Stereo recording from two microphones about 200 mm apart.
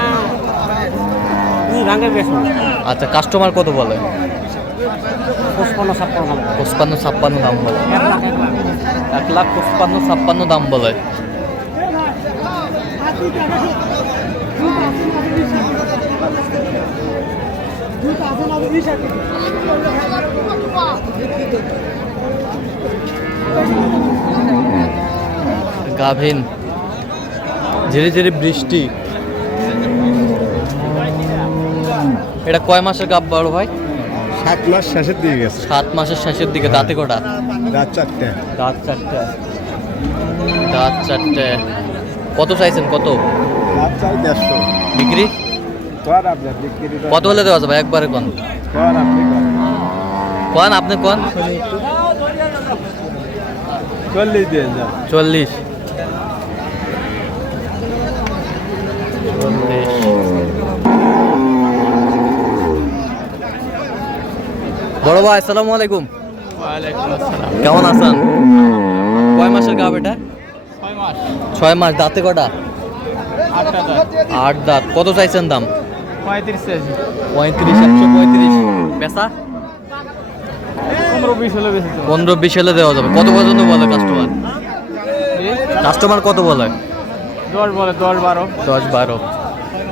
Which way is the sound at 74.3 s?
5° right (ahead or behind).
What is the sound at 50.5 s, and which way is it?
A man's voice, centre (ahead or behind).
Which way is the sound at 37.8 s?
60° left (ahead or behind).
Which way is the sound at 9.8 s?
10° left (ahead or behind).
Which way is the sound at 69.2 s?
Centre (ahead or behind).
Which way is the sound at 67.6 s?
15° left (ahead or behind).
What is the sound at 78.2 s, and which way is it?
A man's voice, 10° left (ahead or behind).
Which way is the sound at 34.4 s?
50° left (ahead or behind).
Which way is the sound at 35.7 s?
Centre (ahead or behind).